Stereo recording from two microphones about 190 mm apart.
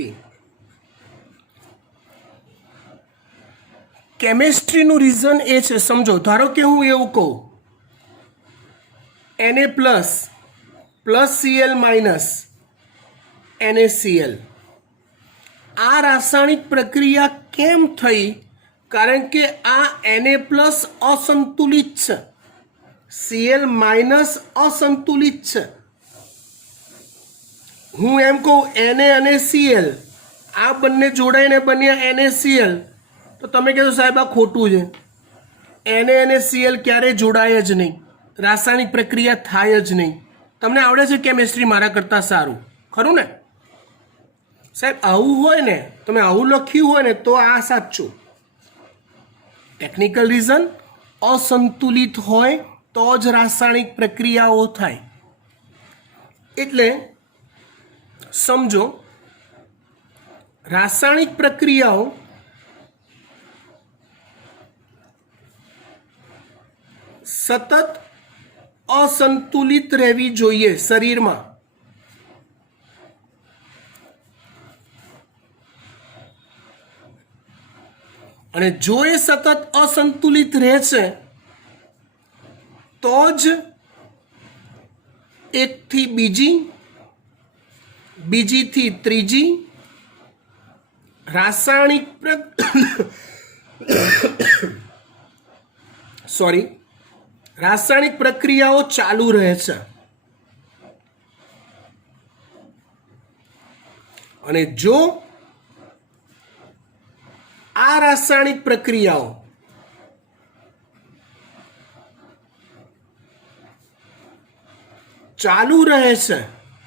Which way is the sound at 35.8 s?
60° right (ahead or behind).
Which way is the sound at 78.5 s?
60° right (ahead or behind).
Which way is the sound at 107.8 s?
60° right (ahead or behind).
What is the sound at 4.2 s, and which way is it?
Speech, 70° right (ahead or behind).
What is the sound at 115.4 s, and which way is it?
Speech, 60° right (ahead or behind).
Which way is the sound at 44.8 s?
60° right (ahead or behind).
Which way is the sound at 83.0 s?
60° right (ahead or behind).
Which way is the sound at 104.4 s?
60° right (ahead or behind).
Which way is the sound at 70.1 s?
60° right (ahead or behind).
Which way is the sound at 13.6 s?
60° right (ahead or behind).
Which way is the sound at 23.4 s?
55° right (ahead or behind).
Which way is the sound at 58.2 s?
70° right (ahead or behind).